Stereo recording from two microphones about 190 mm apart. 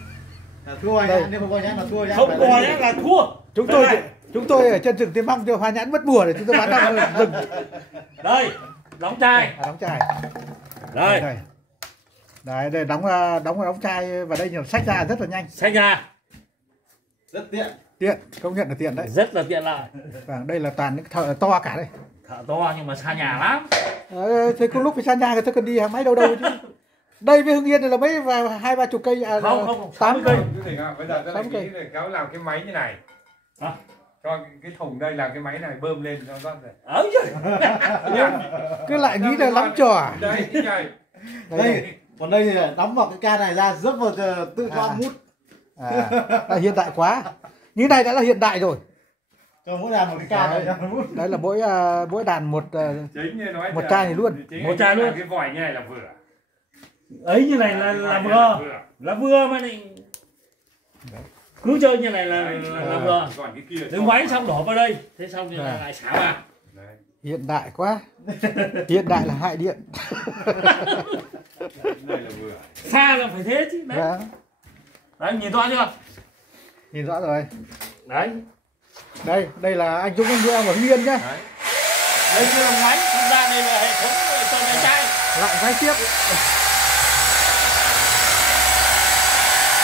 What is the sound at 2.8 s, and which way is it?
Speech, 40° right (ahead or behind).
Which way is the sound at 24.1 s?
5° left (ahead or behind).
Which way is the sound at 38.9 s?
5° left (ahead or behind).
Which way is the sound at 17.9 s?
Centre (ahead or behind).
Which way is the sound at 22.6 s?
15° right (ahead or behind).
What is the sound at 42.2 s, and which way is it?
A man's voice, 65° left (ahead or behind).